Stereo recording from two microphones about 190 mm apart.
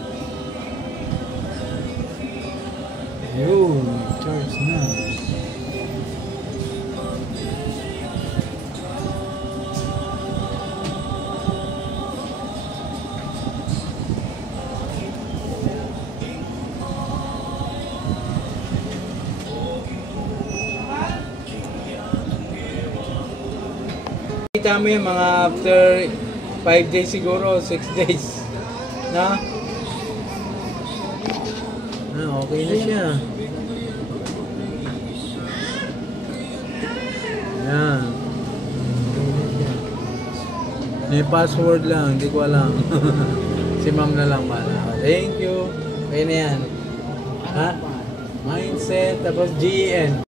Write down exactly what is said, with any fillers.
Yun, charge na. Kita mo yung mga after five days siguro, six days na ah, okay na siya. Yan, okay na siya. May password lang, hindi ko alam. Si ma'am na lang pala. Thank you. Okay na yan. Ha? Mindset, tapos G N.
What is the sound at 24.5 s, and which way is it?
Speech, 25° right (ahead or behind).